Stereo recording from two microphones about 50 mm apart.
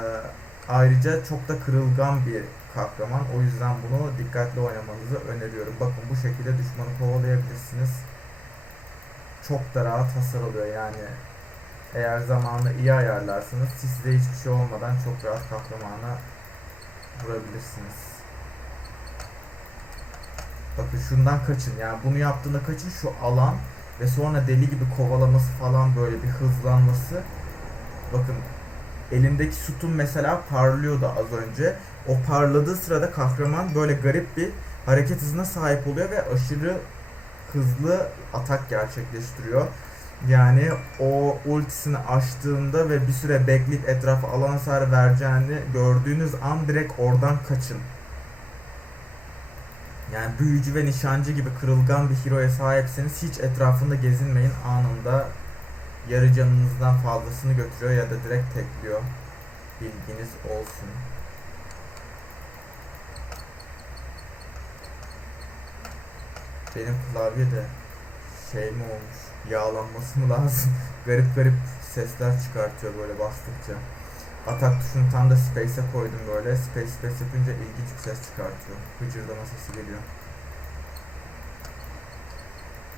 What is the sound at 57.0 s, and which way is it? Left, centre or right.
Speech, centre.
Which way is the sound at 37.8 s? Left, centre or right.
Centre.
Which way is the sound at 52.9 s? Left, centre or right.
Centre.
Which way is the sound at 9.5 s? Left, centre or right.
Centre.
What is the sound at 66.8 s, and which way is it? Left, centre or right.
A man's voice, centre.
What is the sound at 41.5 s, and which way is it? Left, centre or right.
Speech, centre.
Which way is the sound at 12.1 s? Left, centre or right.
Centre.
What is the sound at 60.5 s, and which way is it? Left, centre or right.
Speech, right.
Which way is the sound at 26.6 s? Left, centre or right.
Centre.